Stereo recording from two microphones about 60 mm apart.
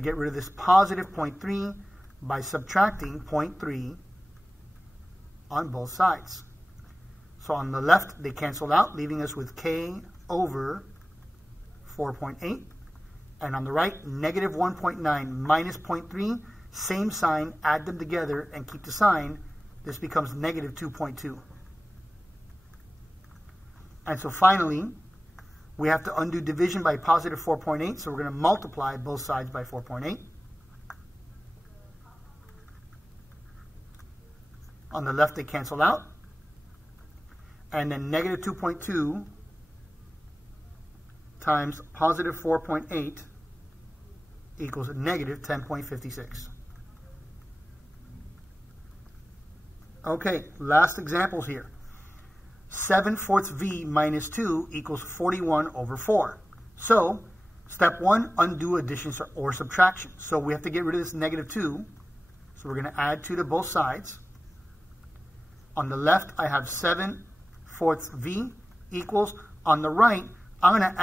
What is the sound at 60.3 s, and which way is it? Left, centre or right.
Speech, left.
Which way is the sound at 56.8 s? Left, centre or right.
Left.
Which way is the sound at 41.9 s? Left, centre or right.
Left.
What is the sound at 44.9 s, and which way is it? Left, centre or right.
A man's voice, centre.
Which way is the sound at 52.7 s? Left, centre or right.
Left.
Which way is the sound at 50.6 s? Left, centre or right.
Left.